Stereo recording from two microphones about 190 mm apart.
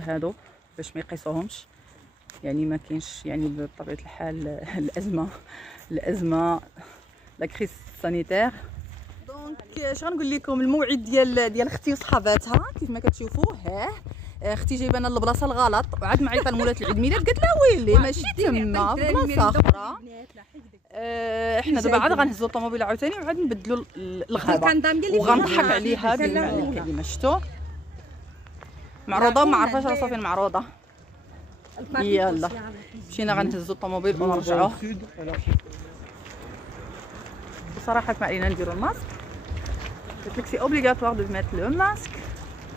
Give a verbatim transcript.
هادو باش ما يقيسوهمش، يعني ما كاينش يعني بطبيعه الحال الازمه الازمه لا كريس سانيتير. دونك اش غنقول لكم الموعد ديال ديال اختي وصحاباتها كيف ما كتشوفوا. ها اختي جايبانا البلاصه الغلط وعاد معيطه لمولات العيد ميلاد، قالت لها ويلي ماشي تما بلاصه اخرى. أه احنا دابا عاد غنهزوا الطوموبيله عاوتاني وعاد نبدلوا الغابه وغنضحك عليها بالكلمه. شفتوا معروضه ما عرفاش راه صافي معروضه. يلا مشينا غنهزوا الطوموبيل ونرجعوه. بصراحه ما علينا نديروا الماسك، قلت لك سي اوبليغاتوار دو ميت لو ماسك.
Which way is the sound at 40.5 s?
5° left (ahead or behind).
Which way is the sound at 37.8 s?
10° left (ahead or behind).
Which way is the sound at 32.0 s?
10° left (ahead or behind).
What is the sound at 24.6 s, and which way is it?
Speech, 45° right (ahead or behind).